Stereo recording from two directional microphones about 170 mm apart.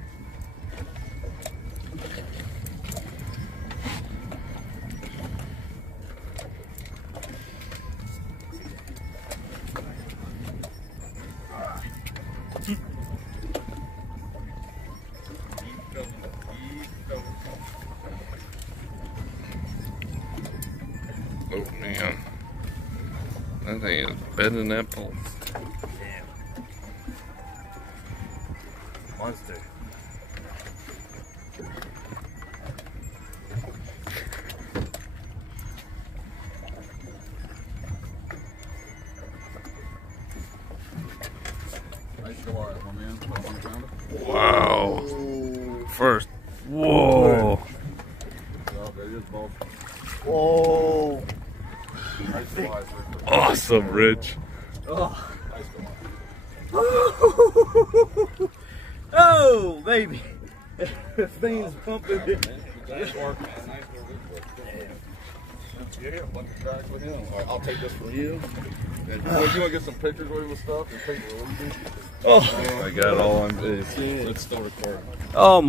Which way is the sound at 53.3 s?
25° right (ahead or behind).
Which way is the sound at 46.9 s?
20° right (ahead or behind).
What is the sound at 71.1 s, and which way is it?
Speech, 35° right (ahead or behind).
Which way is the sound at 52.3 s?
30° right (ahead or behind).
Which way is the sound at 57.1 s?
25° right (ahead or behind).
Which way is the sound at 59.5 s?
40° right (ahead or behind).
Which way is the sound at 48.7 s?
20° left (ahead or behind).